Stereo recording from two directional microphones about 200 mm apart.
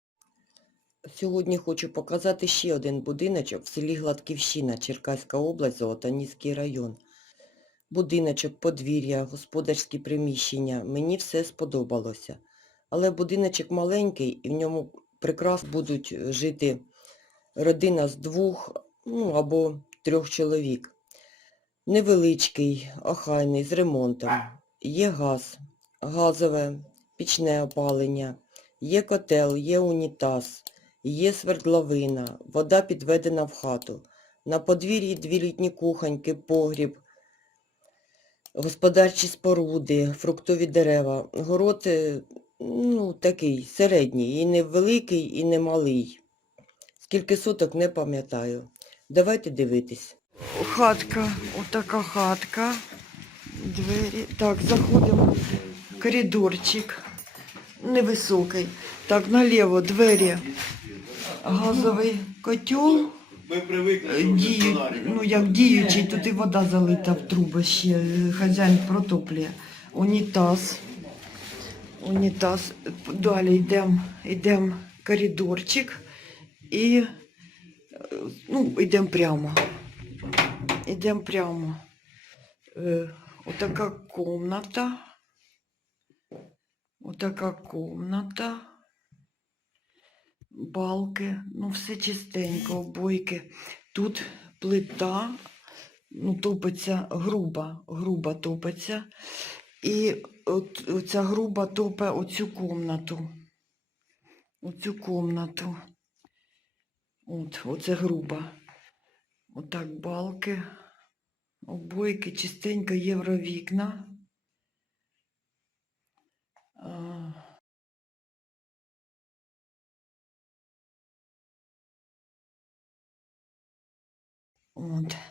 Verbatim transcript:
Сьогодні хочу показати ще один будиночок в селі Гладківщина, Черкаська область, Золотоніський район. Будиночок, подвір'я, господарські приміщення. Мені все сподобалося. Але будиночок маленький і в ньому прекрасно будуть жити родина з двох, ну або трьох чоловік. Невеличкий, охайний, з ремонтом. Є газ, газове, пічне опалення, є котел, є унітаз. Є свердловина, вода підведена в хату. На подвір'ї дві літні кухоньки, погріб, господарчі споруди, фруктові дерева. Город, ну, такий, середній, і не великий, і не малий. Скільки соток, не пам'ятаю. Давайте дивитись. Хатка, отака хатка. Двері. Так, заходимо. Коридорчик. Невисокий. Так, наліво двері. Газовий котел, Дію, ну як діючий, тут і вода залита в труби ще, хазяїн протоплює. Унітаз, унітаз, далі йдемо, йдемо коридорчик і, ну, йдемо прямо, йдемо прямо. Е, отака комната, отака комната. Балки, ну все чистенько, обойки. Тут плита, ну топиться груба, груба топиться. І от, оця груба топе оцю комнату. Оцю комнату. От, оце груба. Отак балки, обойки, чистенько, євровікна. От.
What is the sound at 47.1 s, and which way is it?
Speech, 30° left (ahead or behind).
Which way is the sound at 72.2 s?
15° right (ahead or behind).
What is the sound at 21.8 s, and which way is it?
Speech, 30° left (ahead or behind).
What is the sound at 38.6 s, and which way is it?
Speech, 35° left (ahead or behind).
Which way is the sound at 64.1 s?
5° right (ahead or behind).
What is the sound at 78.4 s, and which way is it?
Speech, 5° right (ahead or behind).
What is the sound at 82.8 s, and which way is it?
Speech, 5° right (ahead or behind).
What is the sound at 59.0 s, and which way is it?
Speech, 5° right (ahead or behind).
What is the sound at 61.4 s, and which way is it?
Speech, 5° right (ahead or behind).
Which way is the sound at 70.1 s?
5° right (ahead or behind).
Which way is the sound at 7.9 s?
30° left (ahead or behind).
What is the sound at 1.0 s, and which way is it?
Speech, 30° left (ahead or behind).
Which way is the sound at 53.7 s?
10° right (ahead or behind).